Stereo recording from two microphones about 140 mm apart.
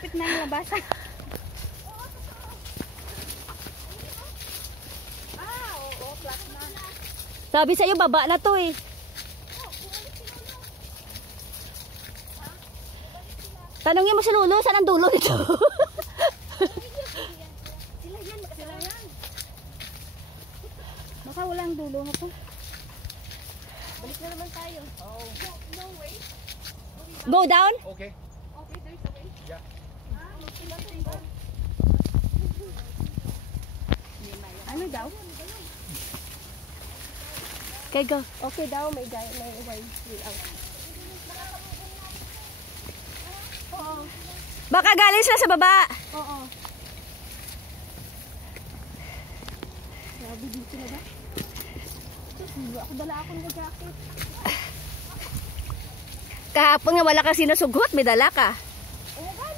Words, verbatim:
Kapit na yung basa. Ah, oo, flat na. Sabi sa'yo, baba na to eh. Tanongin mo si Lolo, saan ang dulo nito? Sila yan, sila yan. Baka walang dulo nga po. Balik na naman tayo. Oh. No, no way. Go down? Okay. Okay, there's a way. Yeah. Ah, sila sila. Ano daw? Okay, go. Okay daw, may may way out. Oo. Baka galing sila sa baba. Oo. Grabe dito na ba? Ako dala ako ng jacket. Kahapon nga wala kang sinusugot, may dala ka.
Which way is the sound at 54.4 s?
30° left (ahead or behind).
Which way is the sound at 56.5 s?
20° left (ahead or behind).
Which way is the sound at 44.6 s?
15° left (ahead or behind).